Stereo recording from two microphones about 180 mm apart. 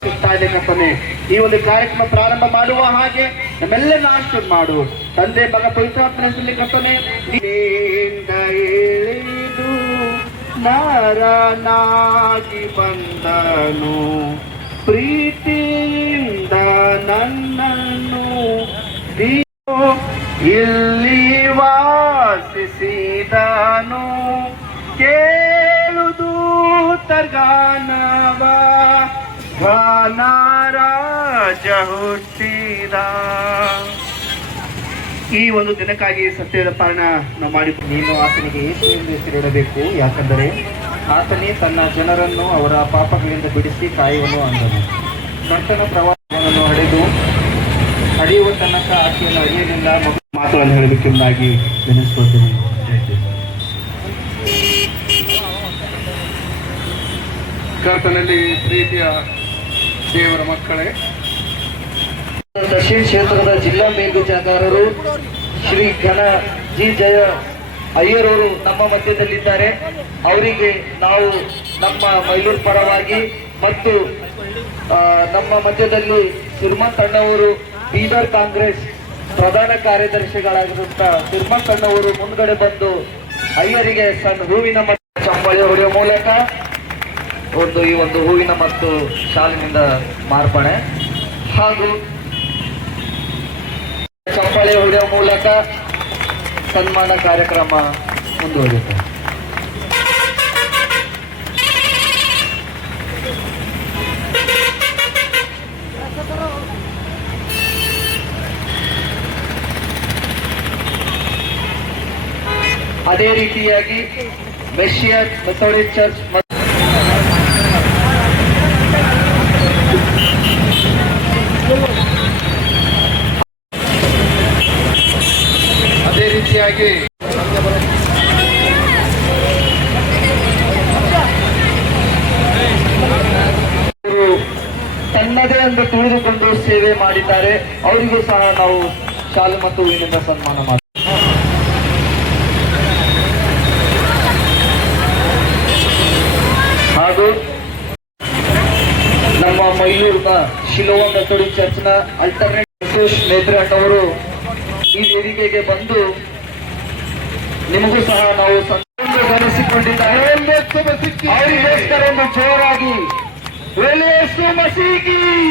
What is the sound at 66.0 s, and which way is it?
A man's voice, 45° left (ahead or behind).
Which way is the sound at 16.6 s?
40° left (ahead or behind).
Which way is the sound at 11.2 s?
25° left (ahead or behind).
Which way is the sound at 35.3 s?
55° right (ahead or behind).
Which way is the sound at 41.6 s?
40° left (ahead or behind).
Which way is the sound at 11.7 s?
45° left (ahead or behind).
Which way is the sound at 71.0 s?
40° left (ahead or behind).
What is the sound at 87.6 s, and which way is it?
Speech, 50° left (ahead or behind).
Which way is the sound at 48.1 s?
50° left (ahead or behind).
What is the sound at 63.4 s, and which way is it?
A man's voice, 45° left (ahead or behind).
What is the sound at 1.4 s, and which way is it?
A man's voice, 45° left (ahead or behind).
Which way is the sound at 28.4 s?
50° left (ahead or behind).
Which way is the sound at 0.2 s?
45° left (ahead or behind).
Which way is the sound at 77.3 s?
40° left (ahead or behind).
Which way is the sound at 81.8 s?
35° left (ahead or behind).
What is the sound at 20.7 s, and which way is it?
Music, 20° right (ahead or behind).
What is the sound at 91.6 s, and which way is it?
Speech, 35° left (ahead or behind).